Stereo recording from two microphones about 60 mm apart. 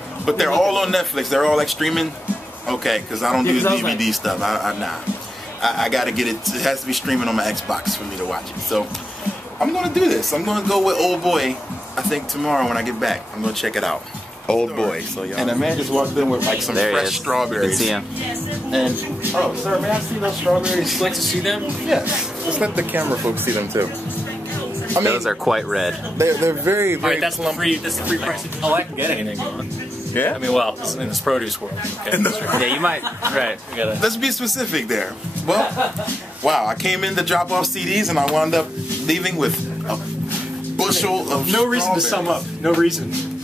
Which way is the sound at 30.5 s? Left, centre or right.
Centre.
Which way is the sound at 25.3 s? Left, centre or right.
Centre.